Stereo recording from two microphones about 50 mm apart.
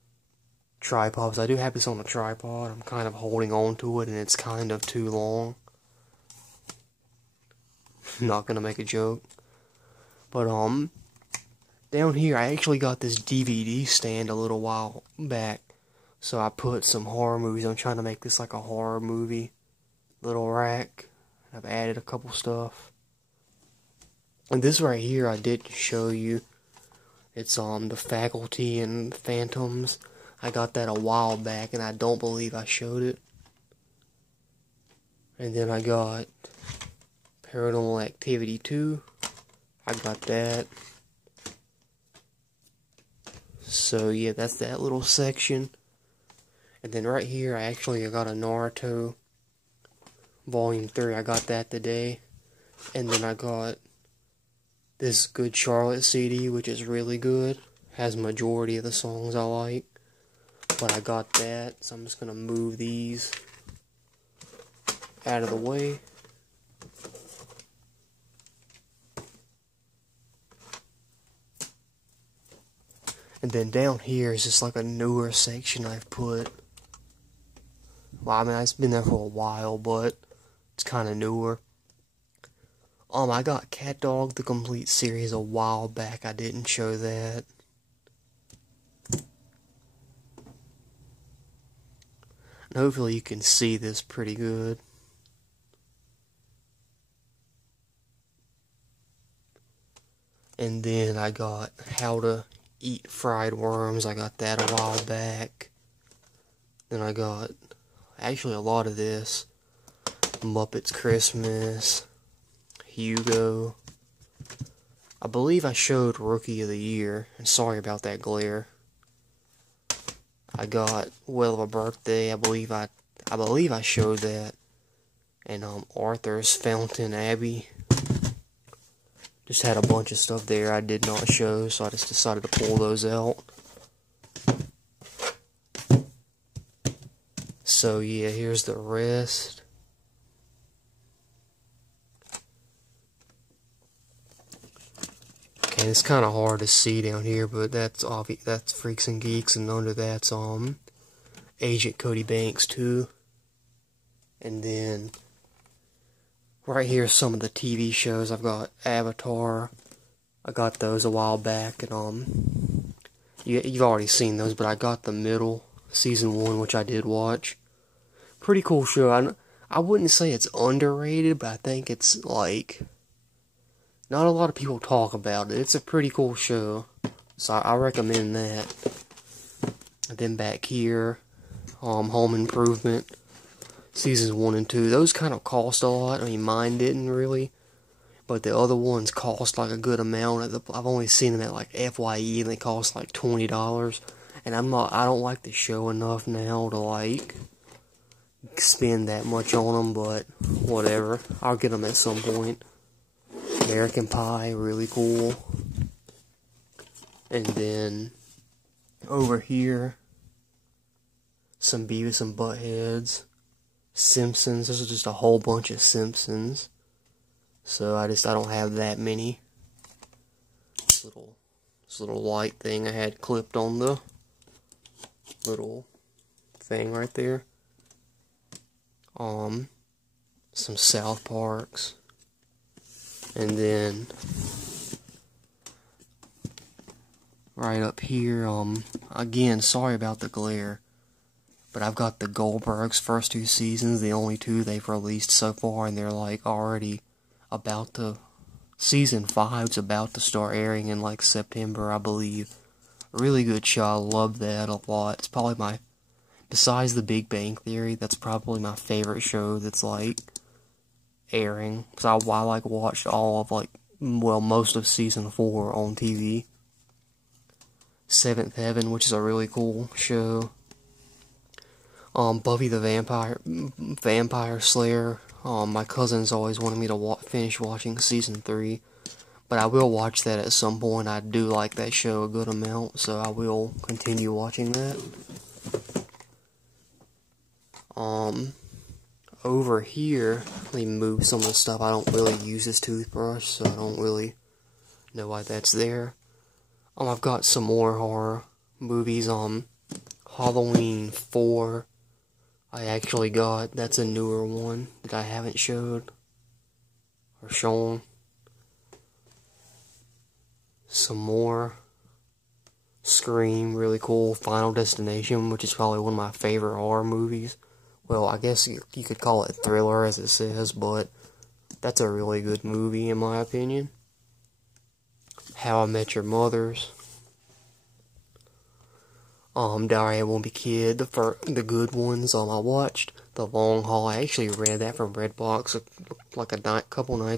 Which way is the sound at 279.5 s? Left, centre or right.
Centre.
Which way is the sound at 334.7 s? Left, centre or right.
Left.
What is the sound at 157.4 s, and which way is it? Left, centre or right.
Speech, left.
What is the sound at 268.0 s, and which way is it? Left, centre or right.
Speech, centre.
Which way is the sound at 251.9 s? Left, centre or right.
Left.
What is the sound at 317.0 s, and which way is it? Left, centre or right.
Speech, left.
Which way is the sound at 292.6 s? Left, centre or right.
Left.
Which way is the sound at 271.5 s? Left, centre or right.
Centre.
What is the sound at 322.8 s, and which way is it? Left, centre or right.
Speech, left.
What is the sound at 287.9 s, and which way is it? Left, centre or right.
Speech, centre.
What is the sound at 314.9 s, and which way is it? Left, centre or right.
Speech, left.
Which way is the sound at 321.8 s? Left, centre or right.
Left.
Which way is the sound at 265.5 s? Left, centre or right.
Left.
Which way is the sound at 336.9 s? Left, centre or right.
Centre.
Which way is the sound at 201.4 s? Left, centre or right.
Left.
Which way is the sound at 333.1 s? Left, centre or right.
Centre.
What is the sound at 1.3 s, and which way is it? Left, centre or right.
Speech, left.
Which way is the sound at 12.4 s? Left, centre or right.
Centre.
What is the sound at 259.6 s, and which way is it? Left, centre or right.
Speech, left.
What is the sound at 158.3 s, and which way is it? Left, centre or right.
Speech, centre.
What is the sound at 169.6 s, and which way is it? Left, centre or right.
Speech, centre.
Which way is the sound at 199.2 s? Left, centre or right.
Left.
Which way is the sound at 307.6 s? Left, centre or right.
Left.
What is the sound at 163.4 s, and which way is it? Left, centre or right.
Speech, centre.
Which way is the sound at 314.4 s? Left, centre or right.
Left.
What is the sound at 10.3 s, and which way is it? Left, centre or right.
Speech, left.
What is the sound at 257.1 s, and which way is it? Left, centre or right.
Speech, left.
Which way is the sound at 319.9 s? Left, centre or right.
Left.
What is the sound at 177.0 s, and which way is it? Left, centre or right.
Speech, left.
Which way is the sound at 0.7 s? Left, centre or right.
Left.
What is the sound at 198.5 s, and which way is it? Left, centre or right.
Speech, left.